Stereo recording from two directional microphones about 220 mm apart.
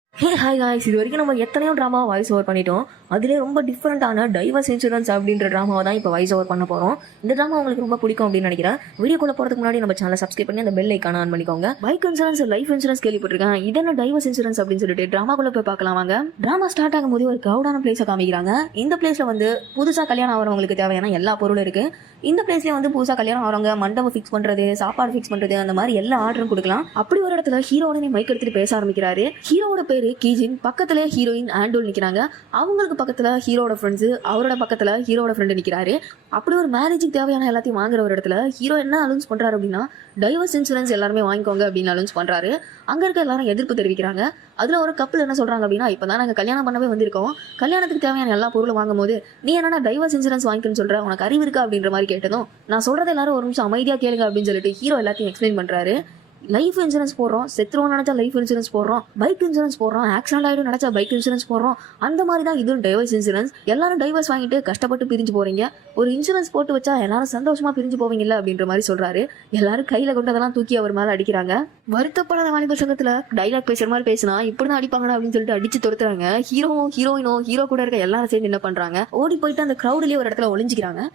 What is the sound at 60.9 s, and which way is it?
A woman's voice, 25° right (ahead or behind).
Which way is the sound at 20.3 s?
15° right (ahead or behind).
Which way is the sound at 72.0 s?
35° right (ahead or behind).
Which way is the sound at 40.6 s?
20° right (ahead or behind).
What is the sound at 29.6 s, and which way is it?
A woman's voice, 30° right (ahead or behind).